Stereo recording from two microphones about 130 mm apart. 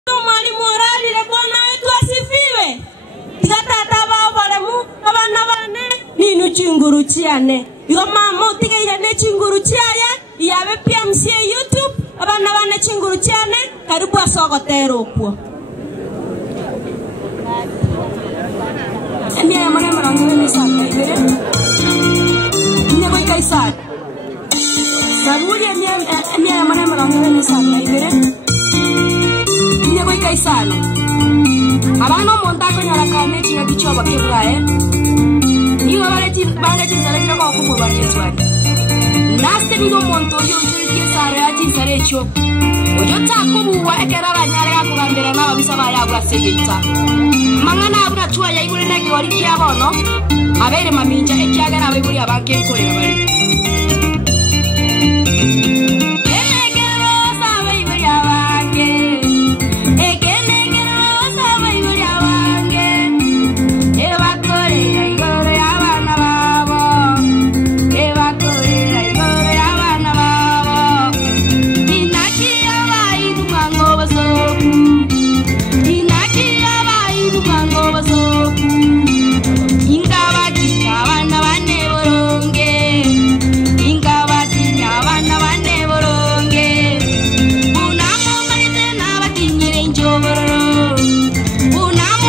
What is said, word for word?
Mwalimu Orali le Bwana wetu asifiwe. Tigatata baba le mu abana bane ninu chinguru chiane. Igo mama tigaire ne chinguru chiaya yabe pia msie YouTube abana bane chinguru chiane karibu asogotero kwa. Ni ya mwana mwana ngene sana ile. Ni kwa kaisa. Saburi ni ni ya mwana mwana ngene sana ile. Ni kwa kaisa. Abana monta ko nyala kane chiga kichoba kibra eh. Ni wale ti banga ti sare ko ko ko bani swali. Naste ni go monto yo chiri sare aji sare cho. Ojo ta ko buwa ekera banyare ya kurambira na babisa ba ya bra segeita. Mangana abura tuwa ya igure na kiwali kyabo no. Abere maminja ekyagara abiguri abanke nkorera bari.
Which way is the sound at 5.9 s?
15° left (ahead or behind).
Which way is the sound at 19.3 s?
15° left (ahead or behind).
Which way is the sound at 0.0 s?
20° left (ahead or behind).